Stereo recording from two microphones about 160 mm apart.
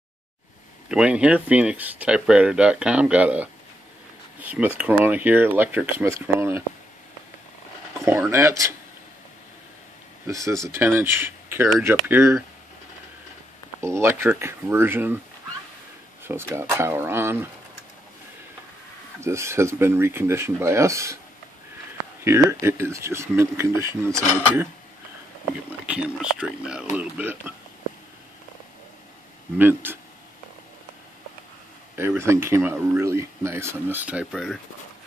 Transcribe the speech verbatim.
Dwayne here, Phoenix Typewriter dot com. Got a Smith Corona here, electric Smith Corona cornet. This is a ten inch carriage up here, electric version, so it's got power on. This has been reconditioned by us. Here it is just mint condition inside here. I'll get my camera straightened out a little bit. Mint. Everything came out really nice on this typewriter.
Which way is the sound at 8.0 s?
15° right (ahead or behind).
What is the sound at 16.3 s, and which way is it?
Speech, 15° right (ahead or behind).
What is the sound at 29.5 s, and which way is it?
Speech, 15° right (ahead or behind).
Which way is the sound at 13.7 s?
15° right (ahead or behind).